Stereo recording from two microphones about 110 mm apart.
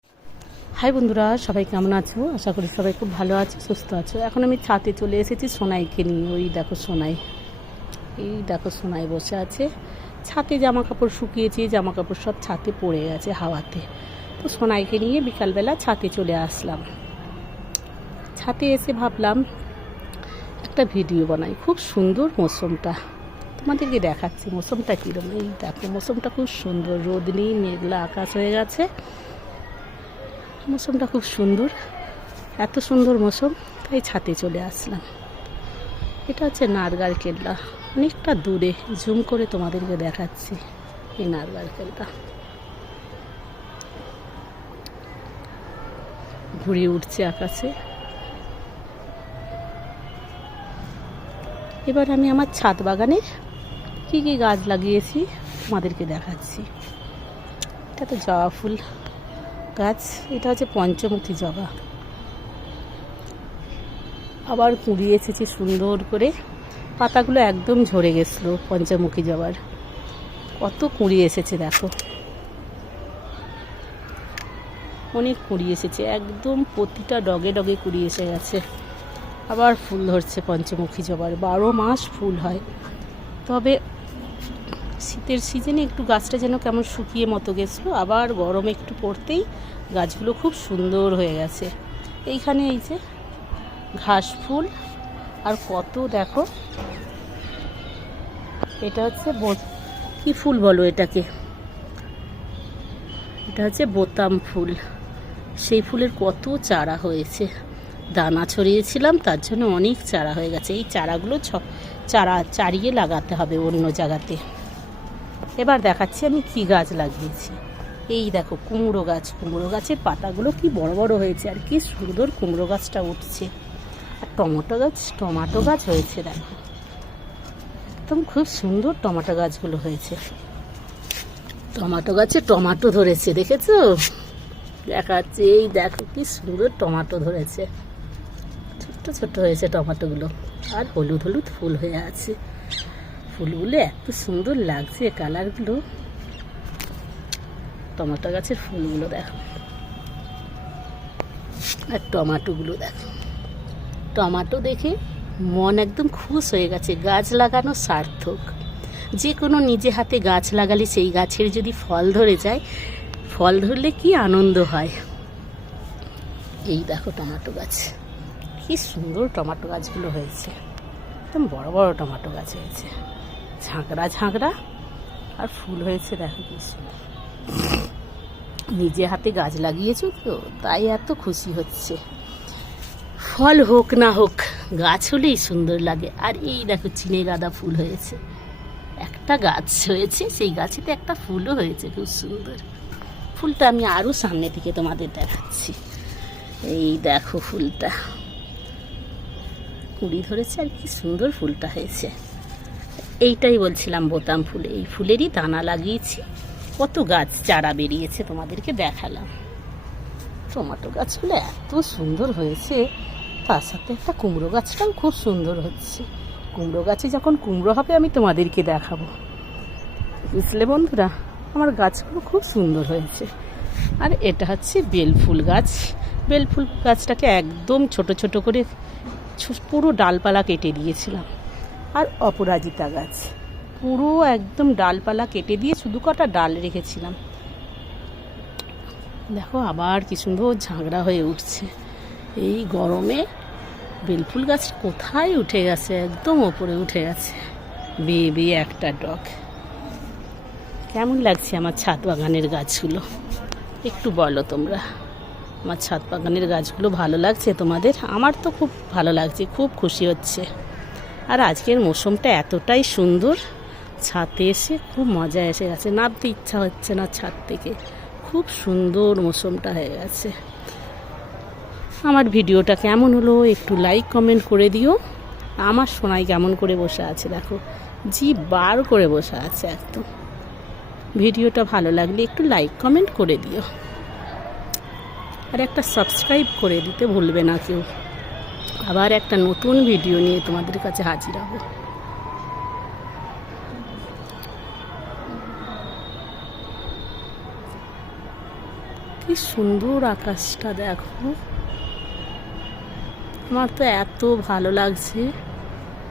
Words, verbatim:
High বন্ধুরা, সবাই কেমন আছো? আশা করি সবাই খুব ভালো আছো, সুস্থ আছো। এখন আমি ছাদে চলে এসেছি সোনাইকে নিয়ে। ওই দেখো সোনাই, এই দেখো সোনাই বসে আছে ছাদে। জামা কাপড় শুকিয়েছি, জামা কাপড় সব ছাদে পড়ে গেছে হাওয়াতে। তো সোনাইকে নিয়ে বিকালবেলা ছাদে চলে আসলাম। ছাদে এসে ভাবলাম একটা ভিডিও বানাই। খুব সুন্দর মৌসুমটা, তোমাদেরকে দেখাচ্ছি মৌসুমটা কীরকম। এই দেখো মৌসুমটা খুব সুন্দর, রোদ নেই, মেঘলা আকাশ হয়ে গেছে। মৌসুমটা খুব সুন্দর, এত সুন্দর মৌসুম, তাই ছাদে চলে আসলাম। এটা হচ্ছে নারগাল কেল্লা, অনেকটা দূরে, জুম করে তোমাদেরকে দেখাচ্ছি এই নারগাল কেল্লা। ঘুরে উঠছে আকাশে। এবার আমি আমার ছাদ বাগানে কী কী গাছ লাগিয়েছি তোমাদেরকে দেখাচ্ছি। এটা তো জবা ফুল গাছ, এটা হচ্ছে পঞ্চমুখী জবা। আবার কুড়িয়ে এসেছি সুন্দর করে, পাতাগুলো একদম ঝরে গেছিলো পঞ্চমুখী জবার। কত কুড়িয়ে এসেছে দেখো, অনেক কুড়িয়ে এসেছে, একদম প্রতিটা ডগে ডগে কুড়িয়ে এসে গেছে। আবার ফুল ধরছে পঞ্চমুখী জবার, বারো মাস ফুল হয়। তবে শীতের সিজনে একটু গাছটা যেন কেমন শুকিয়ে মতো গেছিলো, আবার গরম একটু পড়তেই গাছগুলো খুব সুন্দর হয়ে গেছে। এইখানে এই যে ঘাস ফুল, আর কত দেখো, এটা হচ্ছে কি ফুল বলো এটাকে, এটা হচ্ছে বোতাম ফুল। সেই ফুলের কত চারা হয়েছে, দানা ছড়িয়েছিলাম তার জন্য অনেক চারা হয়ে গেছে। এই চারাগুলো ছ চারা চারিয়ে লাগাতে হবে অন্য জায়গাতে। এবার দেখাচ্ছি আমি কি গাছ লাগিয়েছি। এই দেখো কুমড়ো গাছ, কুমড়ো গাছের পাতাগুলো কি বড় বড় হয়েছে, আর কি সুন্দর কুমড়ো গাছটা উঠছে। আর টমেটো গাছ, টমেটো গাছ হয়েছে দেখো, একদম খুব সুন্দর টমেটো গাছগুলো হয়েছে। টমেটো গাছে টমেটো ধরেছে, দেখেছো? দেখাচ্ছে, এই দেখো কি সুন্দর টমেটো ধরেছে, ছোট্ট ছোট্ট হয়েছে টমেটোগুলো, আর হলুদ হলুদ ফুল হয়ে আছে। ফুলগুলো এত সুন্দর লাগছে, কালারগুলো। টমেটো গাছের ফুলগুলো দেখো, আর টমেটোগুলো দেখো। টমেটো দেখে মন একদম খুশ হয়ে গেছে। গাছ লাগানো সার্থক। যে কোনো নিজে হাতে গাছ লাগালে সেই গাছের যদি ফল ধরে যায়, ফল ধরলে কি আনন্দ হয়। এই দেখো টমেটো গাছ, কি সুন্দর টমেটো গাছগুলো হয়েছে। একদম বড় বড় টমেটো গাছ হয়েছে, ঝাঁকড়া ঝাঁকড়া, আর ফুল হয়েছে দেখো কি সুন্দর। নিজে হাতে গাছ লাগিয়েছো তো, তাই এত খুশি হচ্ছে। ফল হোক না হোক, গাছ হলেই সুন্দর লাগে। আর এই দেখো চিনে গাঁদা ফুল হয়েছে, একটা গাছ হয়েছে, সেই গাছেতে একটা ফুলও হয়েছে, খুব সুন্দর। ফুলটা আমি আরও সামনে থেকে তোমাদের দেখাচ্ছি। এই দেখো ফুলটা কুড়ি ধরেছে, আর কি সুন্দর ফুলটা হয়েছে। এইটাই বলছিলাম বোতাম ফুল, এই ফুলেরই দানা লাগিয়েছি, কত গাছ চারা বেরিয়েছে তোমাদেরকে দেখালাম। টমেটো গাছগুলো এত সুন্দর হয়েছে, তার সাথে একটা কুমড়ো গাছটাও খুব সুন্দর হচ্ছে। কুমড়ো গাছে যখন কুমড়ো হবে আমি তোমাদেরকে দেখাবো, বুঝলে বন্ধুরা। আমার গাছগুলো খুব সুন্দর হয়েছে। আর এটা হচ্ছে বেলফুল গাছ। বেলফুল গাছটাকে একদম ছোট ছোট করে পুরো ডালপালা কেটে দিয়েছিলাম। আর অপরাজিতা গাছ পুরো একদম ডালপালা কেটে দিয়ে শুধু কটা ডাল রেখেছিলাম। দেখো আবার কি সুন্দর ঝাঁকড়া হয়ে উঠছে। এই গরমে বেলফুল গাছ কোথায় উঠে গেছে, একদম ওপরে উঠে গেছে, বেয়ে বেয়ে একটা ডগ। কেমন লাগছে আমার ছাদ বাগানের গাছগুলো একটু বলো তোমরা। আমার ছাদ বাগানের গাছগুলো ভালো লাগছে তোমাদের? আমার তো খুব ভালো লাগছে, খুব খুশি হচ্ছে। আর আজকের মৌসুমটা এতটাই সুন্দর, ছাদে এসে খুব মজা এসে গেছে, নামতে ইচ্ছা হচ্ছে না ছাদ থেকে। খুব সুন্দর মৌসুমটা হয়ে গেছে। আমার ভিডিওটা কেমন হলো একটু লাইক কমেন্ট করে দিও। আমার সোনাই কেমন করে বসে আছে দেখো, জি বার করে বসে আছে একদম। ভিডিওটা ভালো লাগলে একটু লাইক কমেন্ট করে দিও, আর একটা সাবস্ক্রাইব করে দিতে ভুলবে না কেউ। আবার একটা নতুন ভিডিও নিয়ে তোমাদের কাছে হাজির হব। কি সুন্দর আকাশটা দেখো, আমার তো এত ভালো লাগছে।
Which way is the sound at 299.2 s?
15° left (ahead or behind).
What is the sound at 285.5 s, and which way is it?
Speech, 25° left (ahead or behind).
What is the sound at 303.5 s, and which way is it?
Speech, 25° left (ahead or behind).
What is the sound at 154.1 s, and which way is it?
A woman's voice, 40° right (ahead or behind).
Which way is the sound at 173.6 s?
15° right (ahead or behind).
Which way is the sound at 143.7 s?
15° right (ahead or behind).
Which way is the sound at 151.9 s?
25° right (ahead or behind).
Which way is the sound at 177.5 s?
25° right (ahead or behind).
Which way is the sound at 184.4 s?
5° right (ahead or behind).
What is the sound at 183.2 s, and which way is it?
Speech, 35° right (ahead or behind).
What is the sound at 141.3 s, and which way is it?
A woman's voice, 30° right (ahead or behind).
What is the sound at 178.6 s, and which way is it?
Speech, 20° right (ahead or behind).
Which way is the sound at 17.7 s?
10° right (ahead or behind).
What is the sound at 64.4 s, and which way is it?
Speech, 20° right (ahead or behind).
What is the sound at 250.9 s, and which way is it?
A woman's voice, 15° right (ahead or behind).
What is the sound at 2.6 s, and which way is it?
Speech, 20° right (ahead or behind).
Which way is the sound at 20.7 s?
5° right (ahead or behind).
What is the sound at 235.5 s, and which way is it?
Speech, 5° right (ahead or behind).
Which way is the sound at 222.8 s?
15° right (ahead or behind).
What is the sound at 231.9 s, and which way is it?
Speech, 20° right (ahead or behind).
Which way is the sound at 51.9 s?
Centre (ahead or behind).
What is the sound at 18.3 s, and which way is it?
Speech, 10° right (ahead or behind).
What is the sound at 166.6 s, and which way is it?
Speech, 35° right (ahead or behind).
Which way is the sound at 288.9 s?
20° left (ahead or behind).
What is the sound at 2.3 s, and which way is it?
Speech, 45° right (ahead or behind).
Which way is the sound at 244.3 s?
10° left (ahead or behind).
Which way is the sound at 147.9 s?
5° right (ahead or behind).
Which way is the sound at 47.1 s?
5° left (ahead or behind).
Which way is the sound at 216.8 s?
30° right (ahead or behind).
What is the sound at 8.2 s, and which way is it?
Speech, 5° right (ahead or behind).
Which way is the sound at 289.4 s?
10° left (ahead or behind).